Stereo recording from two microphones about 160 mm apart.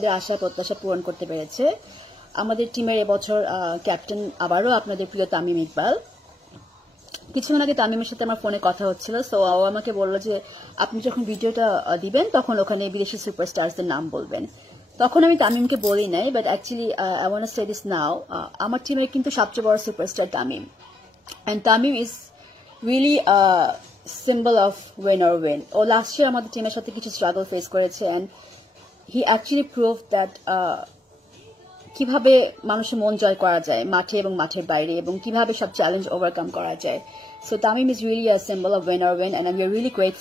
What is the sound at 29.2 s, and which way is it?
Speech, 25° right (ahead or behind).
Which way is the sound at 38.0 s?
25° right (ahead or behind).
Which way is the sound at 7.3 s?
20° right (ahead or behind).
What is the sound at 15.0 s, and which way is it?
Speech, 25° right (ahead or behind).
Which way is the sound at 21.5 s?
25° right (ahead or behind).